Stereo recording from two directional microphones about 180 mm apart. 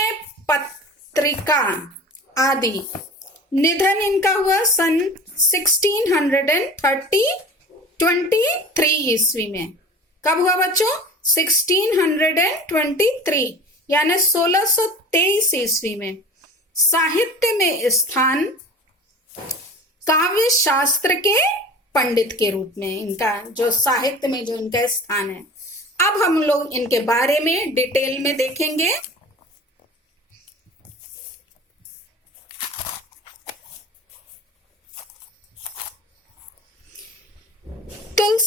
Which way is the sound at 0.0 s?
20° left (ahead or behind).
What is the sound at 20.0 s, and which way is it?
A woman's voice, 15° left (ahead or behind).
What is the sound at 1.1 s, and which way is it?
A woman's voice, 20° left (ahead or behind).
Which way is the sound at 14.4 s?
15° left (ahead or behind).